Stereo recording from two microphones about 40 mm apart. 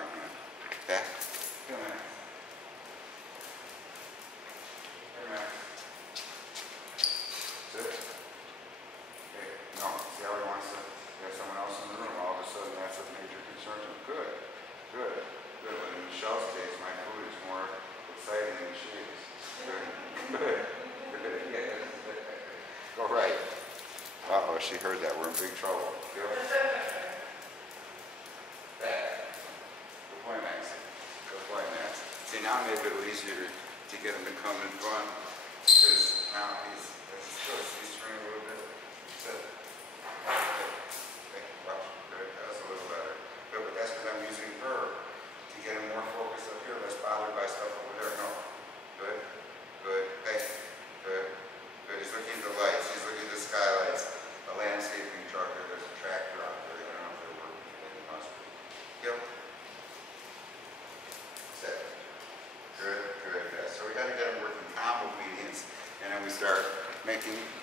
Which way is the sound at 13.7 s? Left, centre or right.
Right.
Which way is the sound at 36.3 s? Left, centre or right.
Right.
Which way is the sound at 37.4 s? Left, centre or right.
Right.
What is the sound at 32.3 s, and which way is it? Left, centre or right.
Speech, right.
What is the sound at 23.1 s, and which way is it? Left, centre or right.
Speech, right.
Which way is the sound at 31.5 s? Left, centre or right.
Right.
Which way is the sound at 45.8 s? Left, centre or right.
Right.